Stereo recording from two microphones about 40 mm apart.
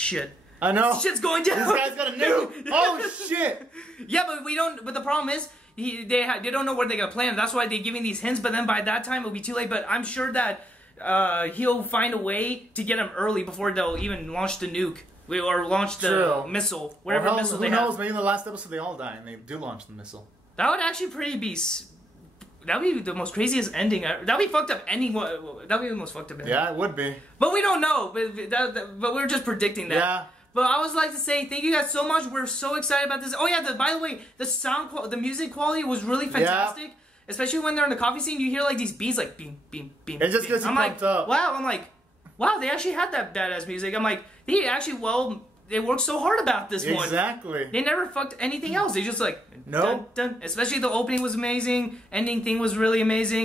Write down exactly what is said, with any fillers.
shit. I know. Shit's going down. This guy's got a new. Oh shit. Yeah, but we don't. But the problem is, he, they ha, they don't know what they're gonna plan. That's why they're giving these hints. But then by that time it'll be too late. But I'm sure that uh, he'll find a way to get them early before they'll even launch the nuke or launch the True. missile, whatever hell, missile they have. Who knows? Maybe in the last episode they all die and they do launch the missile. That would actually pretty be. That would be the most craziest ending. That would be fucked up ending. That would be the most fucked up ending. Yeah, it would be. But we don't know. But that, that, but we're just predicting that. Yeah. But I would like to say thank you guys so much. We're so excited about this. Oh yeah, the, by the way, the sound, the music quality was really fantastic. Yeah. Especially when they're in the coffee scene, you hear like these beats like beam, beam, beam. It just beam. gets I'm pumped like, up. Wow, I'm like, wow, they actually had that badass music. I'm like, they actually well, they worked so hard about this exactly. one. Exactly. They never fucked anything else. They just like no. Dun, dun. Especially the opening was amazing. Ending thing was really amazing.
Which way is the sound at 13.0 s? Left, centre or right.
Left.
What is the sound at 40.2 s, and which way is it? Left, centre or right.
Speech, right.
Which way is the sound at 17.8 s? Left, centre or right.
Right.